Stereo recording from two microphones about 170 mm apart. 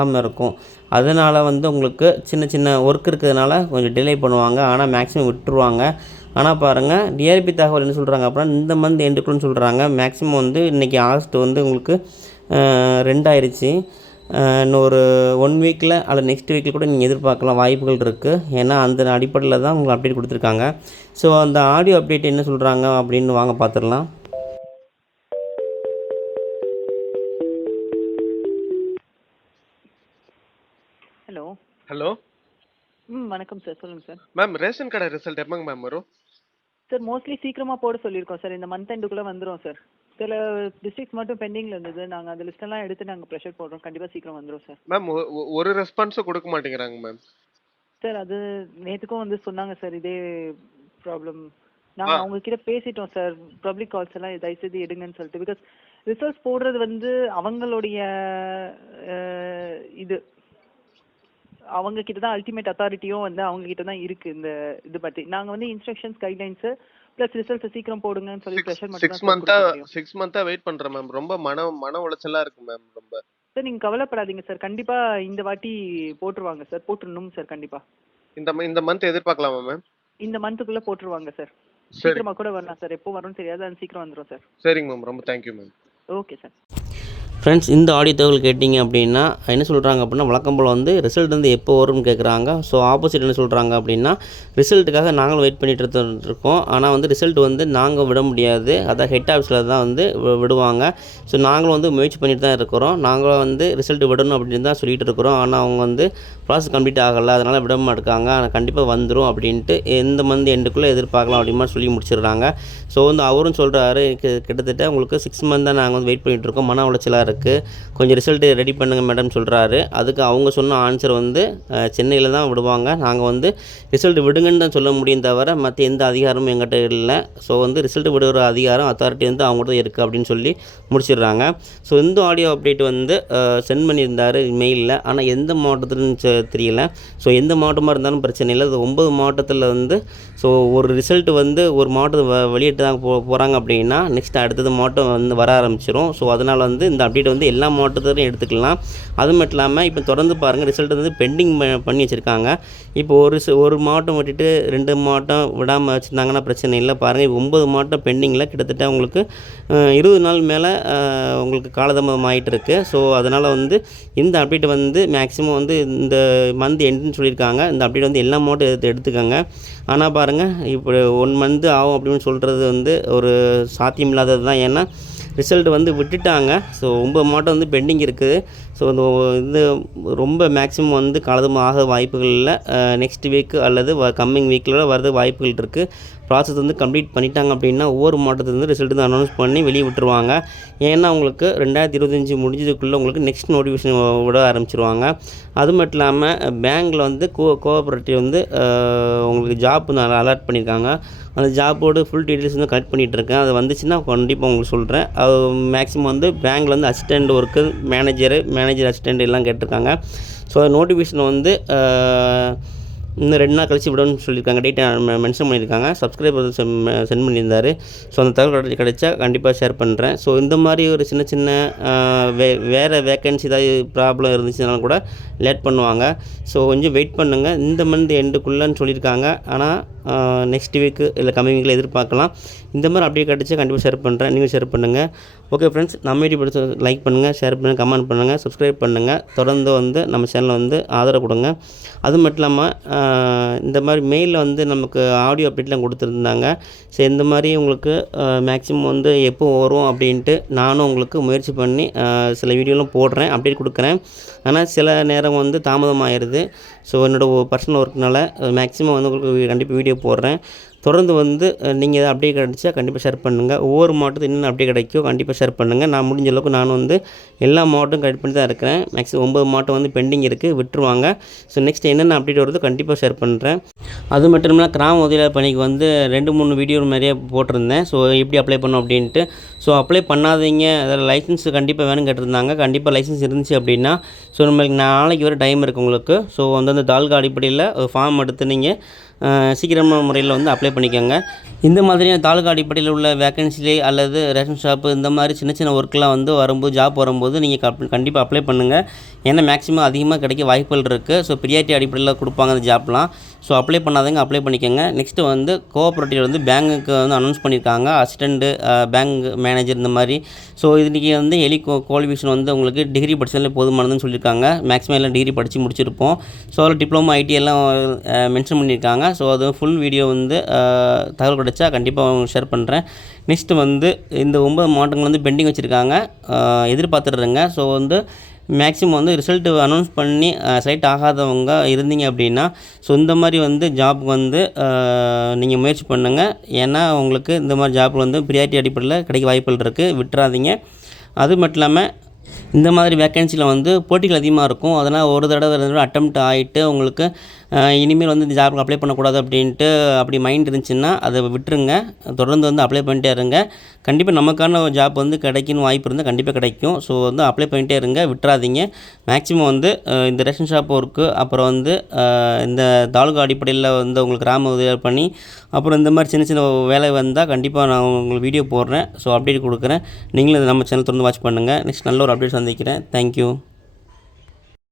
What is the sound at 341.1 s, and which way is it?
Speech, centre (ahead or behind).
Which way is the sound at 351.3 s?
5° left (ahead or behind).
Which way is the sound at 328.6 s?
10° right (ahead or behind).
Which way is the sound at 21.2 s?
20° right (ahead or behind).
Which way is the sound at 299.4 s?
5° right (ahead or behind).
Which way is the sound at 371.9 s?
10° left (ahead or behind).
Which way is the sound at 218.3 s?
Centre (ahead or behind).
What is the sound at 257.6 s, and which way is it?
Speech, 15° right (ahead or behind).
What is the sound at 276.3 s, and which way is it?
Speech, 10° right (ahead or behind).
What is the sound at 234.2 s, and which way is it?
Speech, 20° right (ahead or behind).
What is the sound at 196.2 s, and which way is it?
Speech, 5° right (ahead or behind).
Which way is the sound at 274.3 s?
5° right (ahead or behind).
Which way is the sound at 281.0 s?
5° right (ahead or behind).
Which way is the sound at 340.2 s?
10° left (ahead or behind).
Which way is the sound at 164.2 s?
15° right (ahead or behind).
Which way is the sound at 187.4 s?
25° right (ahead or behind).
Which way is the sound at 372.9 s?
5° left (ahead or behind).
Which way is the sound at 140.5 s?
15° right (ahead or behind).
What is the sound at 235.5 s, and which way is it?
Speech, 5° left (ahead or behind).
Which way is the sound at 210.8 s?
15° right (ahead or behind).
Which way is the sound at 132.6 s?
5° left (ahead or behind).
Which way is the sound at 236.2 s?
15° right (ahead or behind).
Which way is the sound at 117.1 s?
15° right (ahead or behind).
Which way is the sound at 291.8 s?
10° left (ahead or behind).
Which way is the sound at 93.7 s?
20° right (ahead or behind).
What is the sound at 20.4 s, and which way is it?
Speech, centre (ahead or behind).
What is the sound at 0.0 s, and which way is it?
A man's voice, 20° right (ahead or behind).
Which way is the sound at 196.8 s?
20° right (ahead or behind).